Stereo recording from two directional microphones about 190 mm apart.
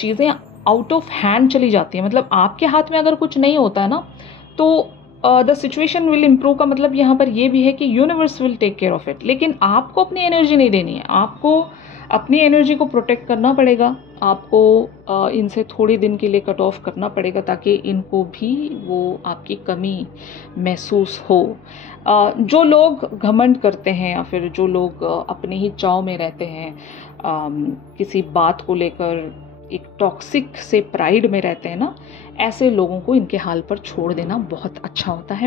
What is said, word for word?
चीज़ें out of hand चली जाती हैं। मतलब आपके हाथ में अगर कुछ नहीं होता है ना, तो द सिचुएशन विल इम्प्रूव का मतलब यहाँ पर ये भी है कि universe will take care of it. लेकिन आपको अपनी एनर्जी नहीं देनी है, आपको अपनी एनर्जी को प्रोटेक्ट करना पड़ेगा, आपको uh, इनसे थोड़े दिन के लिए कट ऑफ करना पड़ेगा ताकि इनको भी वो आपकी कमी महसूस हो। uh, जो लोग घमंड करते हैं या फिर जो लोग uh, अपने ही चाव में रहते हैं, uh, किसी बात को लेकर एक टॉक्सिक से प्राइड में रहते हैं ना, ऐसे लोगों को इनके हाल पर छोड़ देना बहुत अच्छा होता है।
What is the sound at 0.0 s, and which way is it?
A woman's voice, 30° left (ahead or behind).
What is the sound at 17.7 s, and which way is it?
A woman's voice, 50° left (ahead or behind).